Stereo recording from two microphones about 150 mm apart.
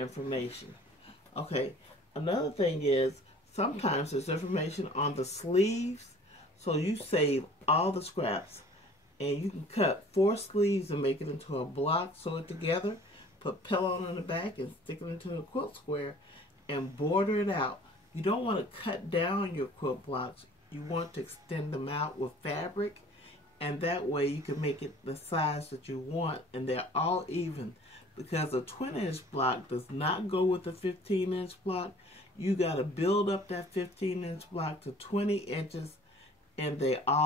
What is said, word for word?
information. Okay, another thing is sometimes there's information on the sleeves, so you save all the scraps. And you can cut four sleeves and make it into a block, sew it together, put pillow on the back and stick it into a quilt square and border it out. You don't want to cut down your quilt blocks. You want to extend them out with fabric, and that way you can make it the size that you want, and they're all even. Because a twenty inch block does not go with a fifteen inch block. You got to build up that fifteen inch block to twenty inches, and they all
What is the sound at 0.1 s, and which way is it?
Speech, 45° left (ahead or behind).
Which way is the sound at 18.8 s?
35° left (ahead or behind).